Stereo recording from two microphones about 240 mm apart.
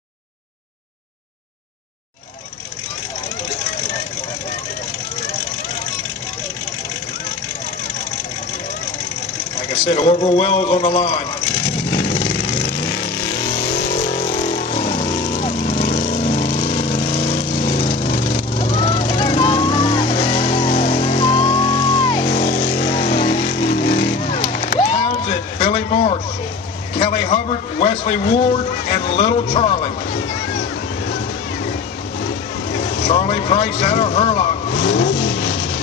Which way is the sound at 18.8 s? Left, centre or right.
Left.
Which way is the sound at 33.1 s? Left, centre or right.
Left.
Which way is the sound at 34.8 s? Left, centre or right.
Left.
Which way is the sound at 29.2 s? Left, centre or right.
Left.